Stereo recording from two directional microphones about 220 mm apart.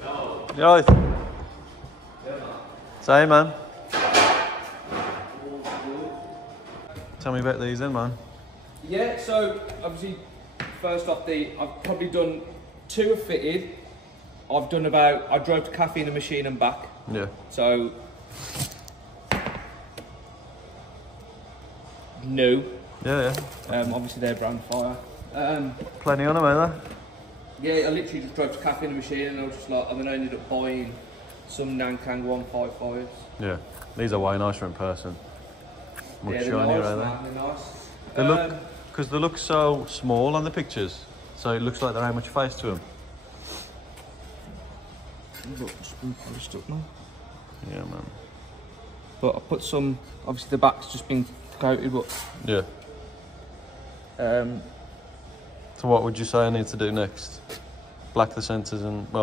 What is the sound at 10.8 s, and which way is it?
A man's voice, 45° right (ahead or behind).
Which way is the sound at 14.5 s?
35° right (ahead or behind).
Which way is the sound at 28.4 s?
50° right (ahead or behind).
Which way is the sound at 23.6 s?
35° right (ahead or behind).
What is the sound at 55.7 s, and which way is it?
Speech, 5° right (ahead or behind).